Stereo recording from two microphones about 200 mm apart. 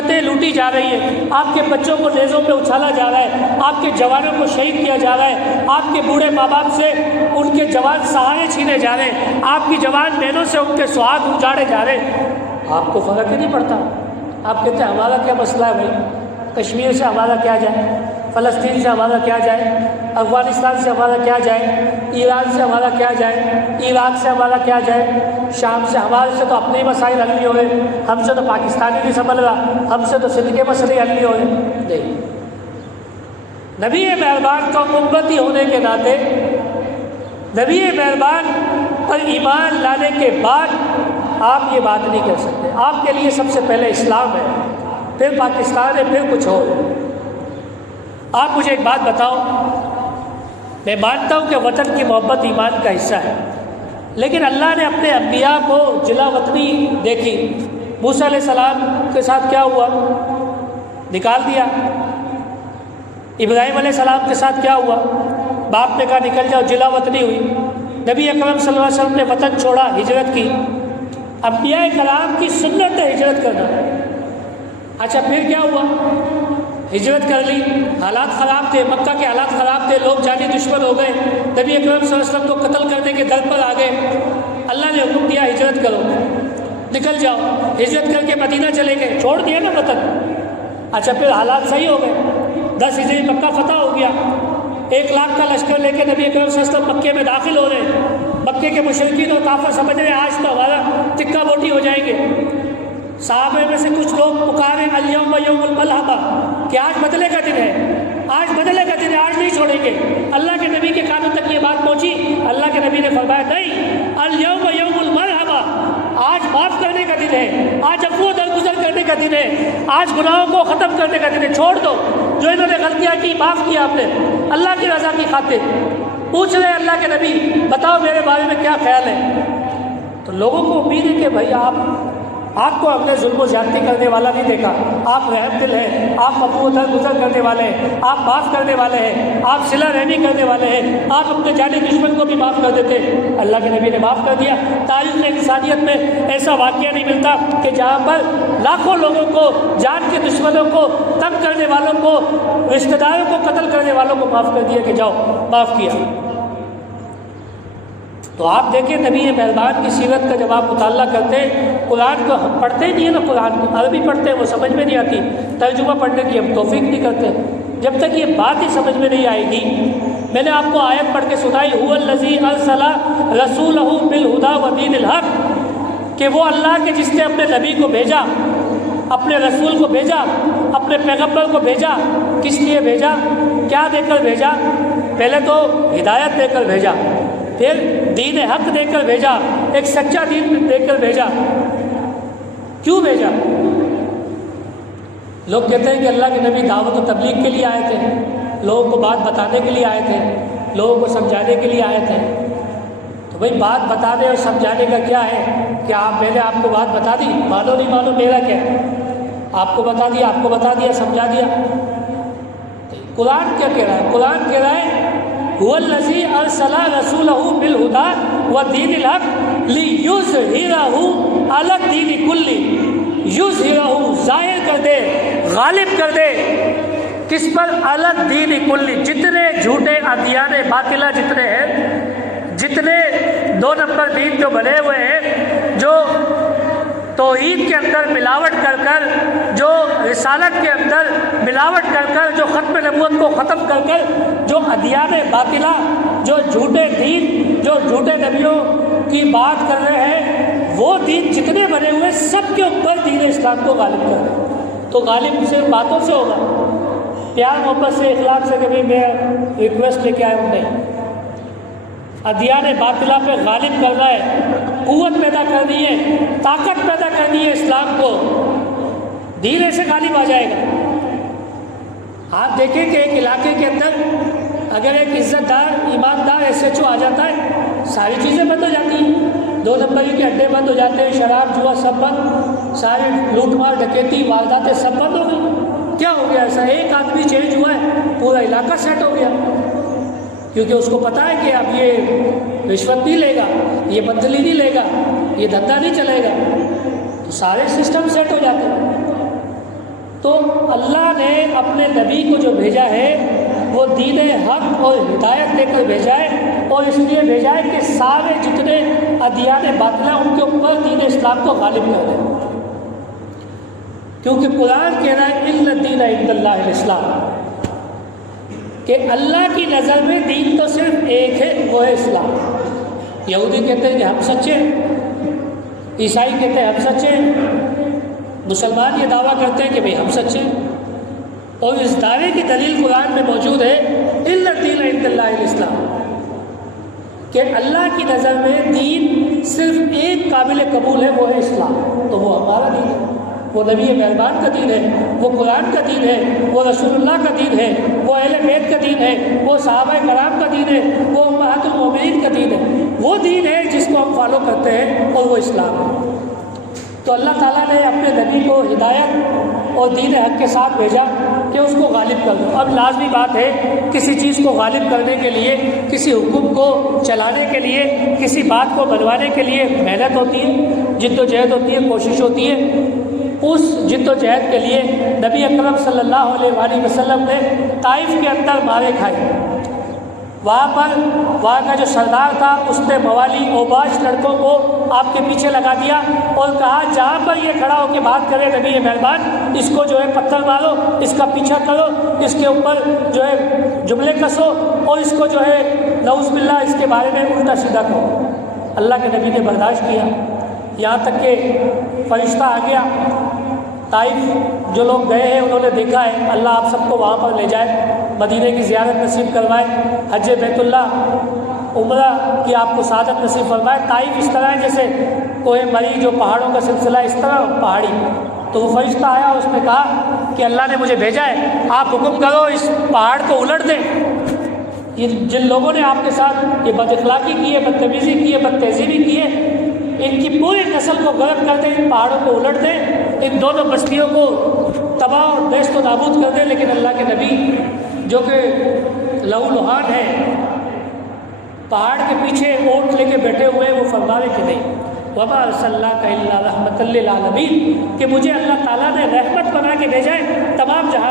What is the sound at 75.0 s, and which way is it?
A man's voice, 30° right (ahead or behind).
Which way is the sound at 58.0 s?
5° right (ahead or behind).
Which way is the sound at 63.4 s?
5° right (ahead or behind).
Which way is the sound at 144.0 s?
30° right (ahead or behind).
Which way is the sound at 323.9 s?
45° right (ahead or behind).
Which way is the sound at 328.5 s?
45° right (ahead or behind).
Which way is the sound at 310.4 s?
35° right (ahead or behind).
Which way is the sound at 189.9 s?
5° right (ahead or behind).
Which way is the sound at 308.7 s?
40° right (ahead or behind).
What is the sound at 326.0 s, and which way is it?
A woman's voice, 45° right (ahead or behind).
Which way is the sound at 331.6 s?
50° right (ahead or behind).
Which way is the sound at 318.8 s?
50° right (ahead or behind).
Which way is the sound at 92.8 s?
35° right (ahead or behind).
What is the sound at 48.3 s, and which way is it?
A man's voice, centre (ahead or behind).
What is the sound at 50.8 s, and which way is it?
A man's voice, 5° right (ahead or behind).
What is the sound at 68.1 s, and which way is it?
A man's voice, centre (ahead or behind).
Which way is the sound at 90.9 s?
15° right (ahead or behind).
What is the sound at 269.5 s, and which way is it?
A man's voice, 25° right (ahead or behind).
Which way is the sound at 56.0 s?
15° right (ahead or behind).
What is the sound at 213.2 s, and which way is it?
A man's voice, 30° right (ahead or behind).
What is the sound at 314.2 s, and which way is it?
A woman's voice, 50° right (ahead or behind).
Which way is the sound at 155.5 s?
Centre (ahead or behind).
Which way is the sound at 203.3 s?
30° right (ahead or behind).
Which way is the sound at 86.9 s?
30° right (ahead or behind).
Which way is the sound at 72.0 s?
25° right (ahead or behind).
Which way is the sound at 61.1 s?
5° right (ahead or behind).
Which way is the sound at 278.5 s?
45° right (ahead or behind).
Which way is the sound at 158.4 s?
Centre (ahead or behind).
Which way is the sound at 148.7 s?
25° right (ahead or behind).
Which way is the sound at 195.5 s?
30° right (ahead or behind).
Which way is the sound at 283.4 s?
50° right (ahead or behind).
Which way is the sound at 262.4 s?
30° right (ahead or behind).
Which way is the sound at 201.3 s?
30° right (ahead or behind).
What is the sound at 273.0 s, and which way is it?
A man's voice, 45° right (ahead or behind).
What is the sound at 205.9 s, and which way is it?
A man's voice, 25° right (ahead or behind).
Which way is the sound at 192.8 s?
30° right (ahead or behind).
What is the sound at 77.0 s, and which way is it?
A man's voice, 35° right (ahead or behind).